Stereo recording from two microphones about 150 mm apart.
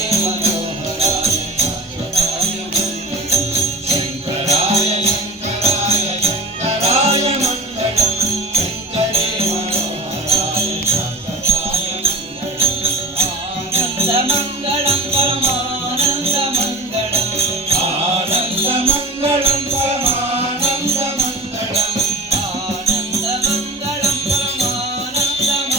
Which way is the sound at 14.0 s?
40° right (ahead or behind).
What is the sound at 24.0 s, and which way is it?
Music, 45° right (ahead or behind).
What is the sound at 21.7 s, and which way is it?
Music, 45° right (ahead or behind).